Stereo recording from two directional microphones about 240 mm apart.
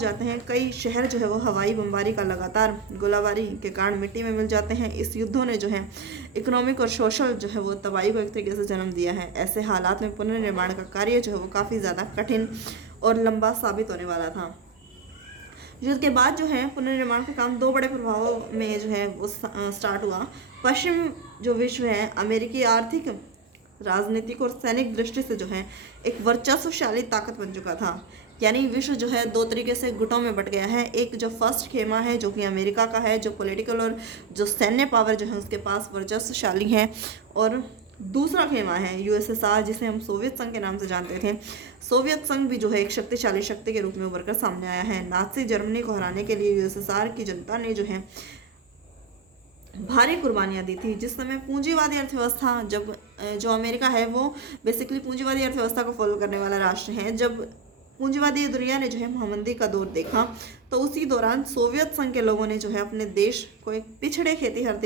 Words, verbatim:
जाते हैं। कई शहर जो है वो हवाई बमबारी का लगातार गोलाबारी के कारण मिट्टी में मिल जाते हैं। इस युद्धों ने जो है इकोनॉमिक और सोशल जो है वो तबाही को एक तरीके से जन्म दिया है। ऐसे हालात में पुनर्निर्माण का कार्य जो है वो काफ़ी ज़्यादा कठिन और लंबा साबित होने वाला था। युद्ध के बाद जो है पुनर्निर्माण का काम दो बड़े प्रभावों में जो है वो स्टार्ट हुआ। पश्चिम जो विश्व है अमेरिकी आर्थिक, राजनीतिक और सैनिक दृष्टि से जो है एक वर्चस्वशाली ताकत बन चुका था। यानी विश्व जो है दो तरीके से गुटों में बट गया है। एक जो फर्स्ट खेमा है जो कि अमेरिका का है, जो पॉलिटिकल और जो सैन्य पावर जो है उसके पास वर्चस्वशाली है, और दूसरा खेमा है यूएसएसआर जिसे हम सोवियत संघ के नाम से जानते थे। सोवियत संघ भी जो है एक शक्तिशाली शक्ति के रूप में उभर कर सामने आया है। नाज़ी जर्मनी को हराने के लिए यूएसएसआर की जनता ने जो है भारी कुर्बानियां दी थी। जिस समय पूंजीवादी अर्थव्यवस्था, जब जो अमेरिका है वो बेसिकली पूंजीवादी अर्थव्यवस्था को फॉलो करने वाला राष्ट्र है, जब पूंजीवादी दुनिया ने जो है महामंदी का दौर देखा तो उसी दौरान सोवियत संघ के लोगों ने जो है अपने देश को एक पिछड़े खेती हर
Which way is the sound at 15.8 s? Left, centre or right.
Right.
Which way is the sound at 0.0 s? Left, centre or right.
Right.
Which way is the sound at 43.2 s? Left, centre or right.
Right.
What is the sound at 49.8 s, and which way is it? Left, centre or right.
A woman's voice, right.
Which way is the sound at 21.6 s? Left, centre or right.
Right.